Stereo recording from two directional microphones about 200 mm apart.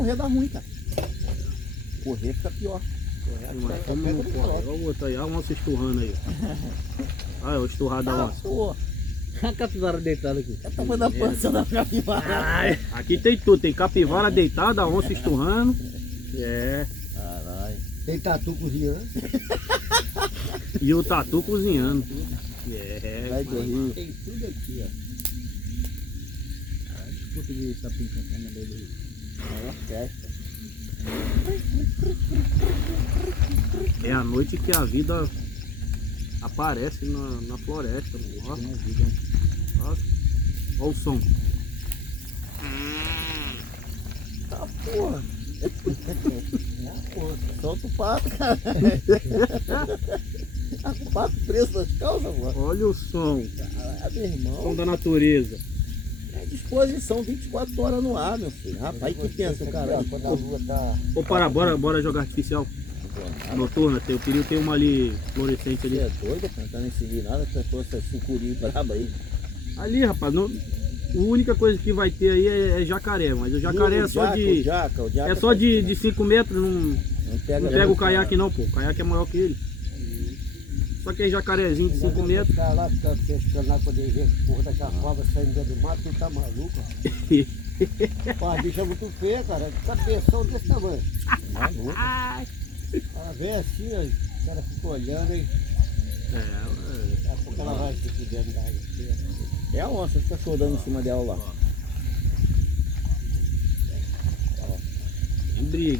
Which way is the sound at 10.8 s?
15° right (ahead or behind).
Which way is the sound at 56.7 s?
15° right (ahead or behind).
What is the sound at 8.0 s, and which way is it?
Speech, 15° right (ahead or behind).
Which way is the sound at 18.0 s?
30° right (ahead or behind).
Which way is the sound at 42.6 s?
15° left (ahead or behind).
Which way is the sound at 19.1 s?
15° right (ahead or behind).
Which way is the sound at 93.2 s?
25° right (ahead or behind).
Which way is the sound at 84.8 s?
35° right (ahead or behind).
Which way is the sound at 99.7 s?
15° right (ahead or behind).